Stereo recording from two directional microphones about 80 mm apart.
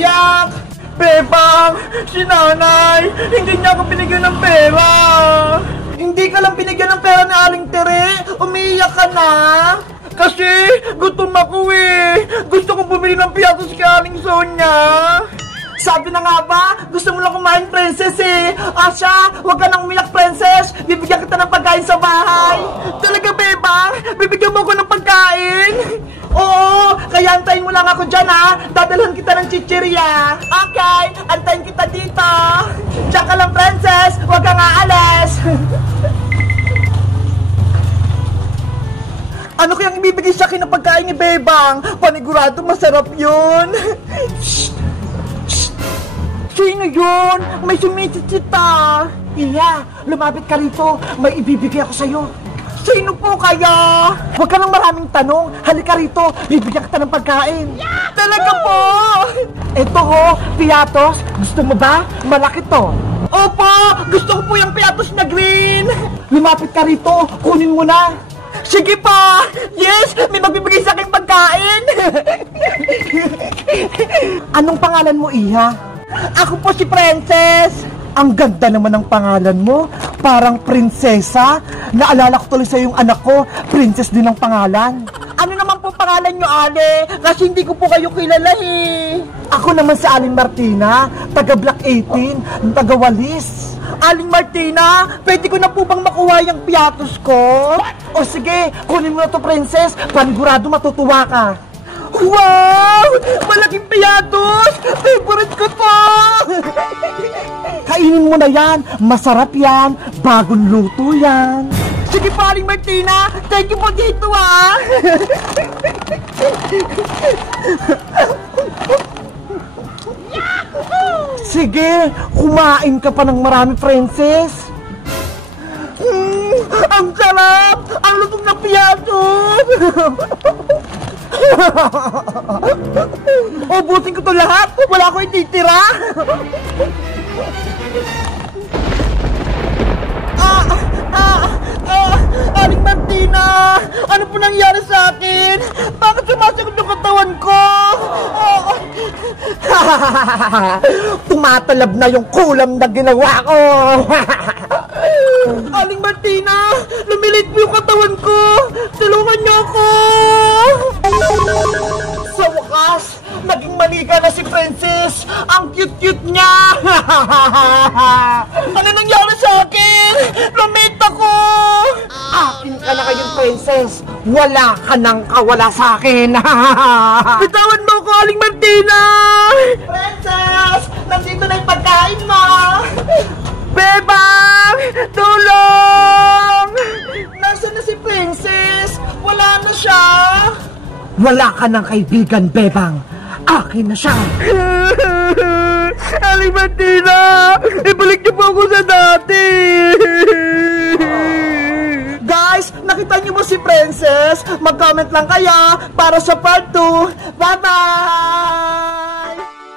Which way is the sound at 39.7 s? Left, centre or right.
Right.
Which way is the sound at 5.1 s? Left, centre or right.
Right.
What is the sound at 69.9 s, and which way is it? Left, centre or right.
Music, right.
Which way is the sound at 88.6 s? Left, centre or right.
Right.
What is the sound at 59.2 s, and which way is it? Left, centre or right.
Speech, right.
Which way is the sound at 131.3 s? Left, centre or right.
Right.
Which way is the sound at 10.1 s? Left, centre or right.
Centre.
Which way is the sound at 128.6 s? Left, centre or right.
Right.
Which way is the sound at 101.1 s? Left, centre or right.
Right.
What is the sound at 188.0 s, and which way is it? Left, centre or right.
Child singing, right.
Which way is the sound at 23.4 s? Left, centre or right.
Centre.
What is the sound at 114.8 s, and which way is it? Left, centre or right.
Speech, right.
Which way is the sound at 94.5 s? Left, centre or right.
Right.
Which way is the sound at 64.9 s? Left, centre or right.
Right.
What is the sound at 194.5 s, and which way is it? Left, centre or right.
Whimper, centre.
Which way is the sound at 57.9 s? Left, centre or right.
Centre.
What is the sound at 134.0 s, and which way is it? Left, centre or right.
A woman's voice, right.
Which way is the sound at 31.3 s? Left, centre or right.
Right.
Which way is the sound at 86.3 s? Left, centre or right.
Right.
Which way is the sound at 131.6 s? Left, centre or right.
Right.